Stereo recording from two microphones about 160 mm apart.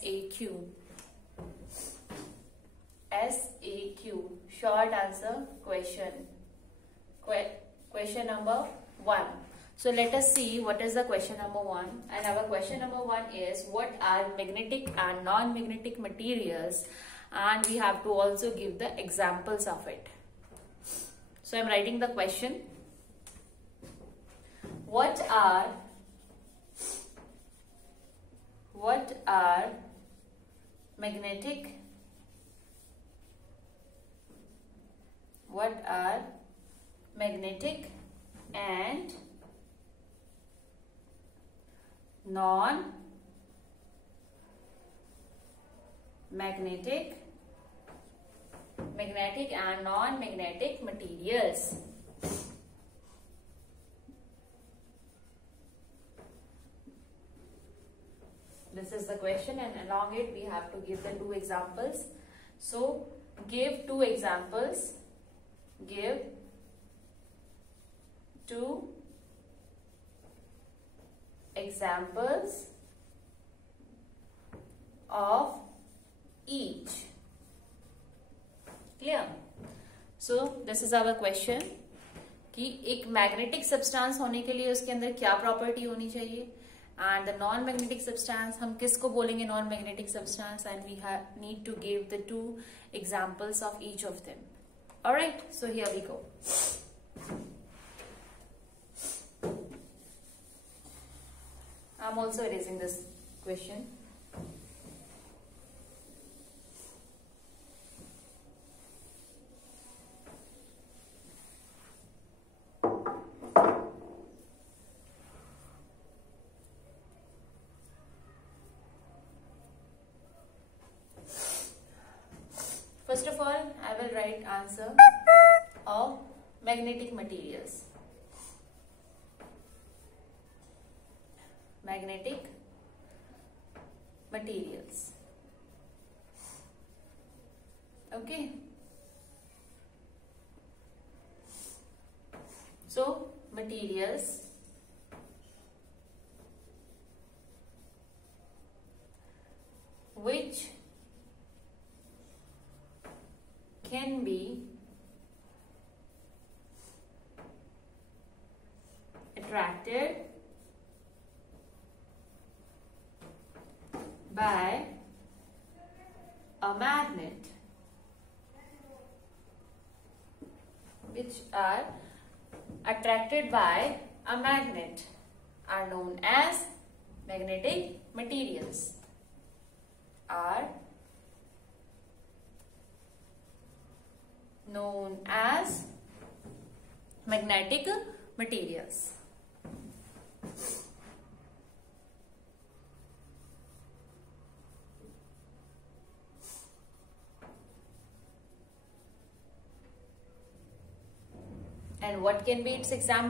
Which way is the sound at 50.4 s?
15° right (ahead or behind).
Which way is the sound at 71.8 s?
15° right (ahead or behind).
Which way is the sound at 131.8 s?
15° right (ahead or behind).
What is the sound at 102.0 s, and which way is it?
A woman's voice, 25° right (ahead or behind).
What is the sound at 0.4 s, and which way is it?
A woman's voice, 15° right (ahead or behind).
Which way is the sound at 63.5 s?
20° right (ahead or behind).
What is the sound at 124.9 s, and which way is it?
Flute, 65° left (ahead or behind).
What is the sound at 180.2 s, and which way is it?
A woman's voice, 15° right (ahead or behind).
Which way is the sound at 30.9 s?
20° right (ahead or behind).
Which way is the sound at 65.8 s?
20° right (ahead or behind).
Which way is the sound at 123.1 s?
20° right (ahead or behind).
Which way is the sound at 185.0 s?
15° right (ahead or behind).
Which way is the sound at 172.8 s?
20° right (ahead or behind).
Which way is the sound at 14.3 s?
30° right (ahead or behind).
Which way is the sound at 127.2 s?
20° right (ahead or behind).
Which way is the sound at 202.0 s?
15° right (ahead or behind).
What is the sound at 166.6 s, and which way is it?
A woman's voice, 5° right (ahead or behind).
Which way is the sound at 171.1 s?
10° right (ahead or behind).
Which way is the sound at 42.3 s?
10° right (ahead or behind).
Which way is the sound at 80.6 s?
30° right (ahead or behind).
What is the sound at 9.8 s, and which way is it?
A woman's voice, 20° right (ahead or behind).